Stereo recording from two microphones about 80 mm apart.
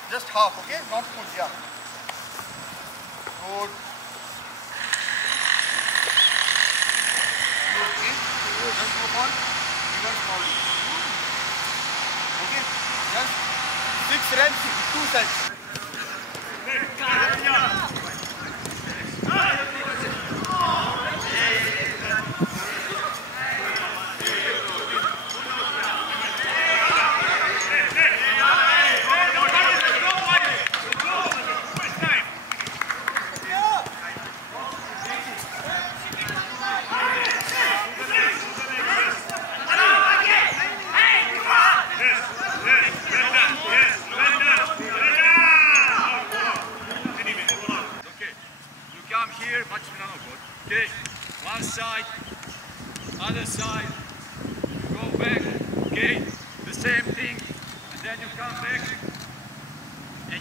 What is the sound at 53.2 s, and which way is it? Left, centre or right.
Clip-clop, centre.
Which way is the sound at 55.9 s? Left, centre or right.
Centre.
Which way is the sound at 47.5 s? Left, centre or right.
Right.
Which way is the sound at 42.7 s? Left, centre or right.
Centre.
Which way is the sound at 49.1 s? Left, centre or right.
Centre.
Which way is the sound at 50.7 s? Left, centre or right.
Centre.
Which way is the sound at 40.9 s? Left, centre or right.
Left.